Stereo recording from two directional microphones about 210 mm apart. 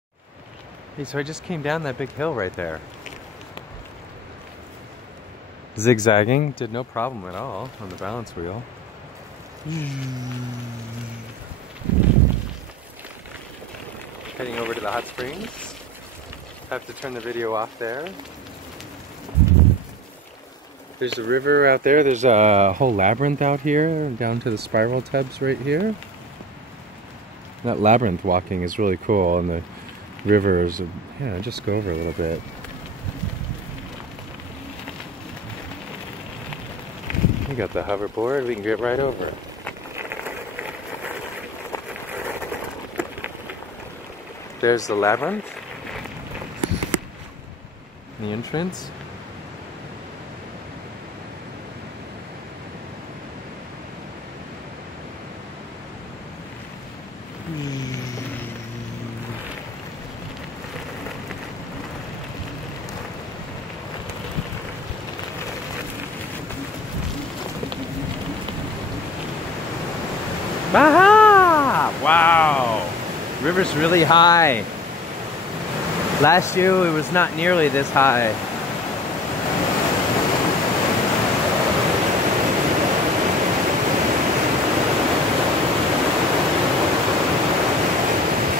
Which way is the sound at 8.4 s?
25° left (ahead or behind).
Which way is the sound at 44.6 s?
15° left (ahead or behind).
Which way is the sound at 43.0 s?
10° right (ahead or behind).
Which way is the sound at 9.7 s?
20° left (ahead or behind).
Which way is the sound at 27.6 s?
30° right (ahead or behind).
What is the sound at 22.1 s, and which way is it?
Speech, 35° right (ahead or behind).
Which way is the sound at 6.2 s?
35° left (ahead or behind).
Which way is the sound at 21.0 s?
55° right (ahead or behind).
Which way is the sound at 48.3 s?
20° left (ahead or behind).